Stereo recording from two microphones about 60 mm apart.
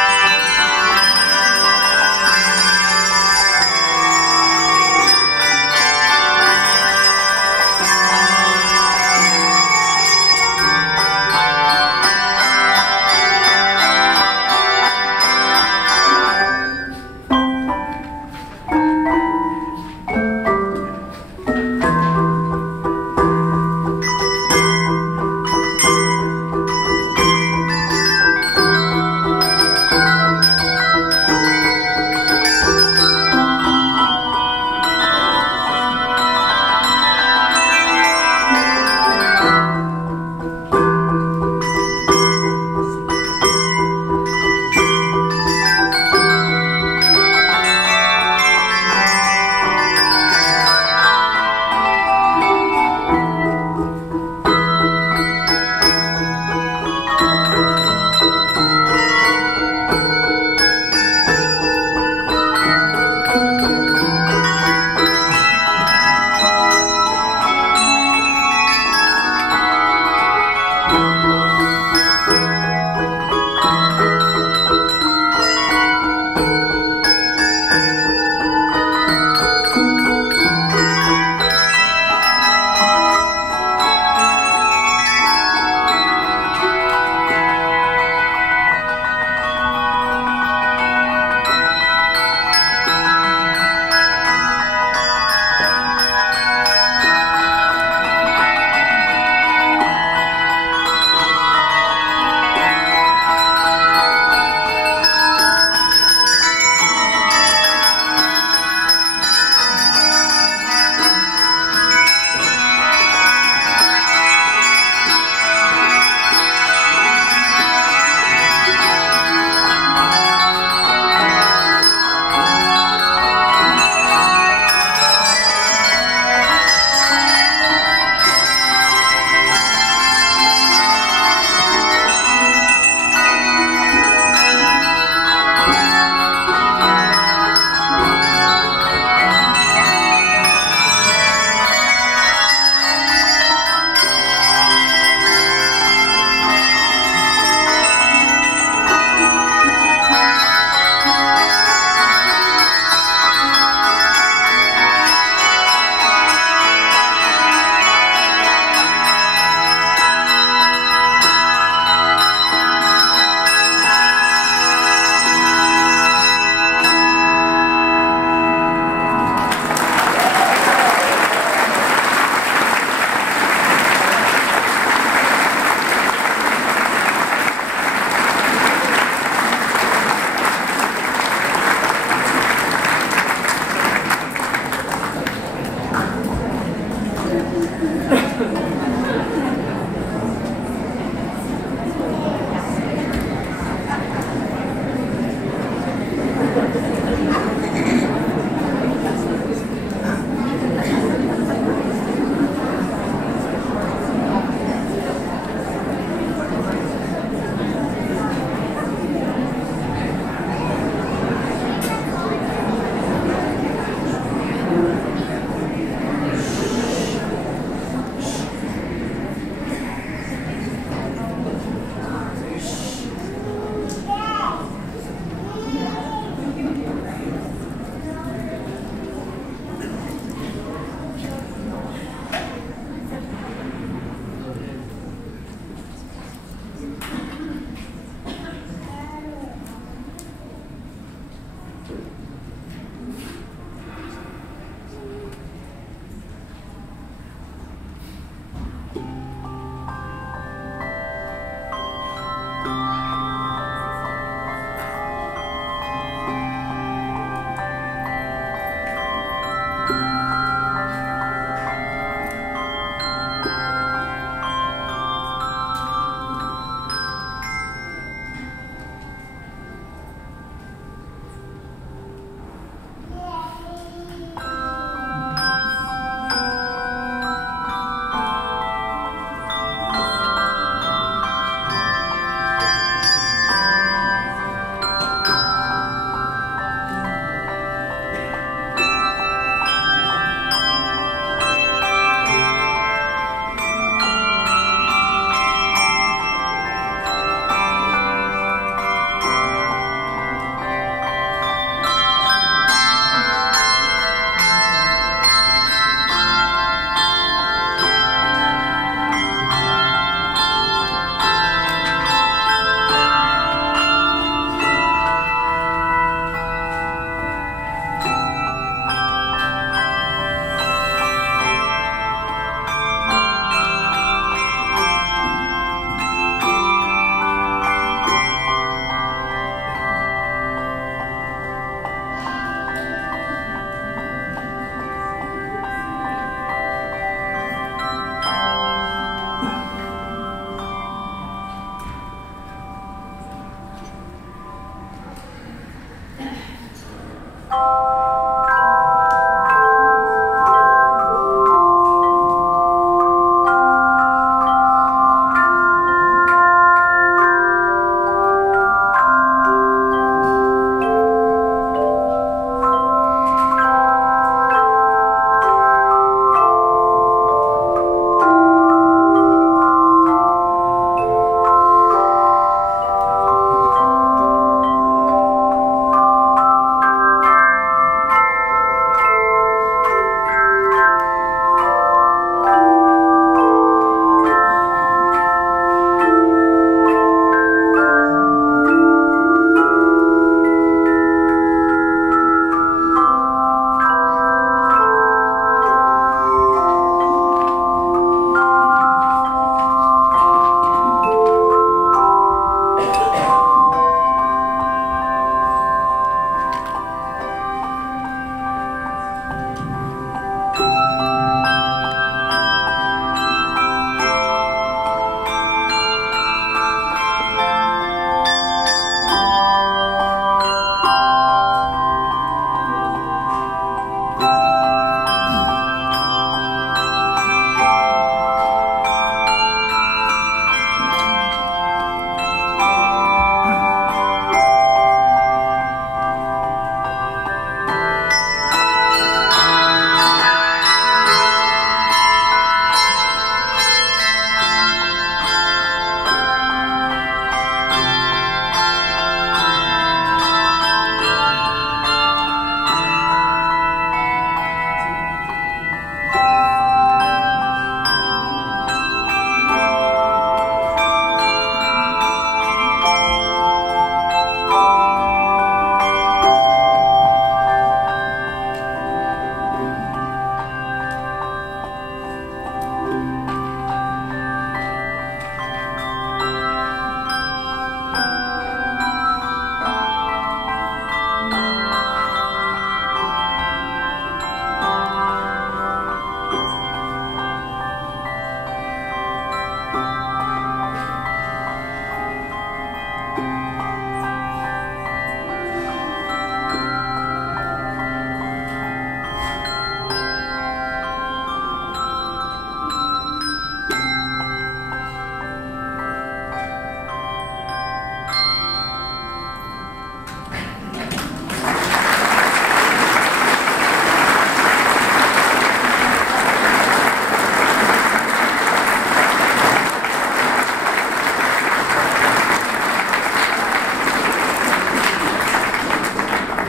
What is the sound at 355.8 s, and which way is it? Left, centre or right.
Tubular bells, centre.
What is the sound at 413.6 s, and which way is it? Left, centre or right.
Music, right.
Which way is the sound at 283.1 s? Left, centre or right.
Centre.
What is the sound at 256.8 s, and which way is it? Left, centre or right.
Music, centre.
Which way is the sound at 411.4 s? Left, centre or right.
Centre.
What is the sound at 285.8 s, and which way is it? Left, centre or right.
Music, centre.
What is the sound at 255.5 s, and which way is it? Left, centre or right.
Music, right.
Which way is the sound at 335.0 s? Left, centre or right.
Centre.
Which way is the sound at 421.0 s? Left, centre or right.
Centre.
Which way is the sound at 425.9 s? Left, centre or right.
Centre.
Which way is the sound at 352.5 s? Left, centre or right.
Centre.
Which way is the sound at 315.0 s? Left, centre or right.
Centre.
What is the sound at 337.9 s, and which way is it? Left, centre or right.
Music, centre.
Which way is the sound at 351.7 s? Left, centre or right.
Centre.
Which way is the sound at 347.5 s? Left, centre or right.
Centre.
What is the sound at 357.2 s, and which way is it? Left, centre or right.
Music, centre.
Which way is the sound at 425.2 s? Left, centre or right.
Left.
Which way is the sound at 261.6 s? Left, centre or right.
Centre.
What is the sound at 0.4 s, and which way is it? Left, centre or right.
Music, right.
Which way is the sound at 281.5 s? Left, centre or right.
Right.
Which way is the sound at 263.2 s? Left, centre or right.
Centre.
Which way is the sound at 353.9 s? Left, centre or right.
Centre.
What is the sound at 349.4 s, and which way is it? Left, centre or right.
Music, centre.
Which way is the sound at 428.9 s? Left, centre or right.
Right.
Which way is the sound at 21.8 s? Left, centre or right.
Left.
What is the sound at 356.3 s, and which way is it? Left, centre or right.
Music, centre.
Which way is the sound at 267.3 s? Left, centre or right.
Right.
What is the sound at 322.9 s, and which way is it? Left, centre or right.
Bell, right.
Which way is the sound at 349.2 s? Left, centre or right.
Centre.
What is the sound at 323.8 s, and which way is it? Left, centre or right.
Music, right.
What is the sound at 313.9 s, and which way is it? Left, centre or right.
Church bell, right.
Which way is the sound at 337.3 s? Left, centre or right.
Centre.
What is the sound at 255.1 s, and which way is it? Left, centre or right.
Tubular bells, centre.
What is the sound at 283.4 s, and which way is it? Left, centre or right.
Bell, right.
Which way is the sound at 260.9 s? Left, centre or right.
Centre.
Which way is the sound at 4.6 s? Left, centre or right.
Right.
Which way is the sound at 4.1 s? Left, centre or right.
Centre.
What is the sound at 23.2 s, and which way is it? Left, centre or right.
Music, left.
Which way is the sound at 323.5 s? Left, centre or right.
Centre.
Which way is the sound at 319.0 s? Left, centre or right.
Right.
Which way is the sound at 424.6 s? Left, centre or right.
Left.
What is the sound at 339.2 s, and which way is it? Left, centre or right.
Tick-tock, right.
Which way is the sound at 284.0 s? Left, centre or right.
Centre.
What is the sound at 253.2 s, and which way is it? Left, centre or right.
Music, centre.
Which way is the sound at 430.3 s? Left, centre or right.
Right.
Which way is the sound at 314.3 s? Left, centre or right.
Right.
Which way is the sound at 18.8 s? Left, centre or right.
Centre.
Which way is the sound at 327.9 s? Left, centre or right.
Right.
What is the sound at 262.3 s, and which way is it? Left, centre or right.
Chime, right.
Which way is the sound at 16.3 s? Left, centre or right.
Centre.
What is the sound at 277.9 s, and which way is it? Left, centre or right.
Music, centre.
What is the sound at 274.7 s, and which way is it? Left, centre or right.
Music, centre.